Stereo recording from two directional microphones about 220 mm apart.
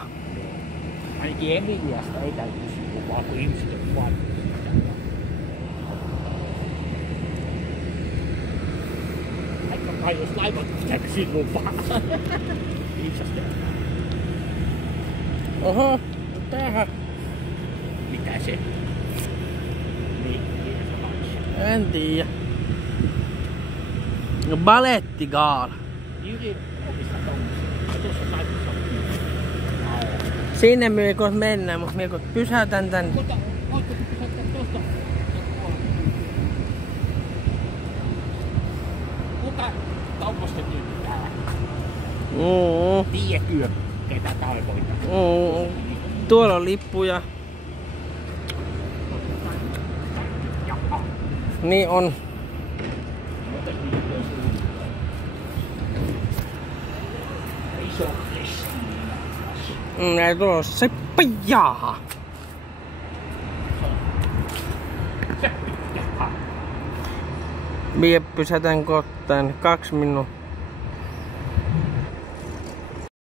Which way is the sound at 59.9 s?
10° left (ahead or behind).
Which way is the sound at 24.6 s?
Centre (ahead or behind).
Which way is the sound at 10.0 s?
35° right (ahead or behind).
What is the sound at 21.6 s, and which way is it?
Speech, 20° right (ahead or behind).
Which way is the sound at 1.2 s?
55° left (ahead or behind).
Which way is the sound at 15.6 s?
25° right (ahead or behind).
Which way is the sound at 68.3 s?
15° right (ahead or behind).